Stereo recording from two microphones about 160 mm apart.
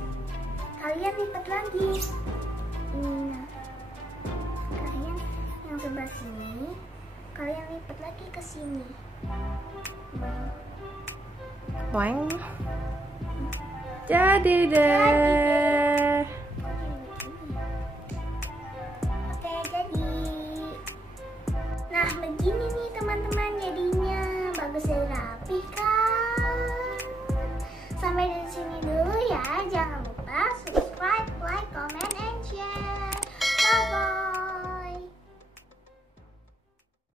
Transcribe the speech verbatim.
Kalian lipat lagi. Nah, kalian yang sebelah sini, kalian lipat lagi ke sini. Poeng. Jadi deh. Oke, jadi. Nah, begini nih teman-teman jadinya. Bagus dan rapi kan? Sampai di sini dulu ya. Jangan lupa subscribe, like, comment, and share. Bye-bye.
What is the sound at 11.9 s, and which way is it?
Music, 10° right (ahead or behind).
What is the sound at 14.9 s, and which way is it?
Speech, centre (ahead or behind).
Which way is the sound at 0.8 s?
10° left (ahead or behind).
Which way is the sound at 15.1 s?
10° right (ahead or behind).